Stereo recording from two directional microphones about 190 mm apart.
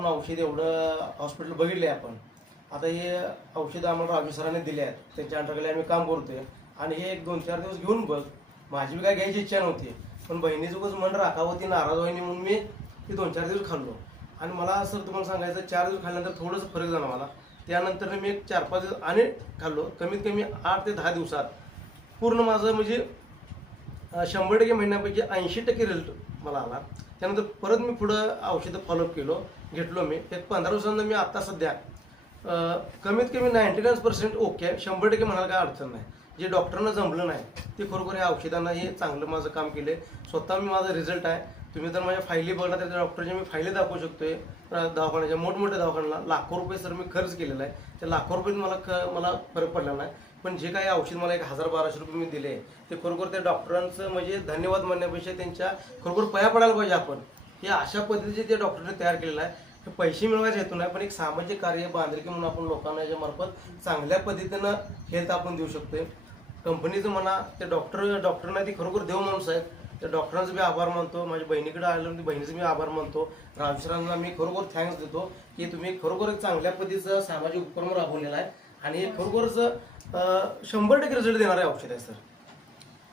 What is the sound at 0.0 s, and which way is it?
Speech, 25° right (ahead or behind).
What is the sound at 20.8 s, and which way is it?
Speech, centre (ahead or behind).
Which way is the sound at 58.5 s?
Centre (ahead or behind).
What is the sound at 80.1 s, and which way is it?
Speech, 10° left (ahead or behind).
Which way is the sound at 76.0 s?
15° left (ahead or behind).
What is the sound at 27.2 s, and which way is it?
Speech, 5° right (ahead or behind).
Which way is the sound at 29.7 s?
5° right (ahead or behind).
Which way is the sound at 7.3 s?
15° right (ahead or behind).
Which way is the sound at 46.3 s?
5° right (ahead or behind).